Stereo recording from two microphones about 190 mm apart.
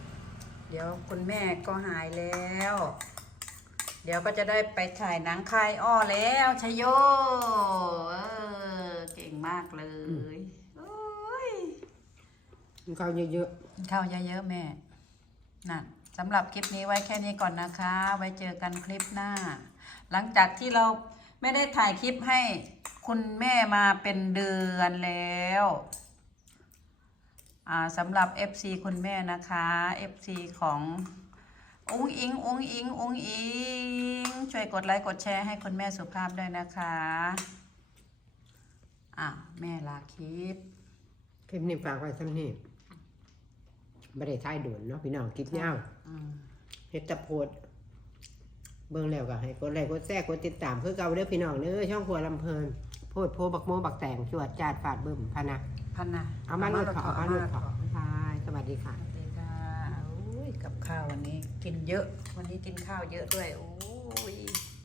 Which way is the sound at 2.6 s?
5° left (ahead or behind).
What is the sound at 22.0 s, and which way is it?
Speech, 10° left (ahead or behind).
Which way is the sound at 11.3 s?
5° left (ahead or behind).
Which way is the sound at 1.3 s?
15° left (ahead or behind).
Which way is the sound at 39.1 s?
5° left (ahead or behind).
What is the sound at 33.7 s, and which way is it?
Speech, 5° left (ahead or behind).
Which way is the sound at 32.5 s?
15° left (ahead or behind).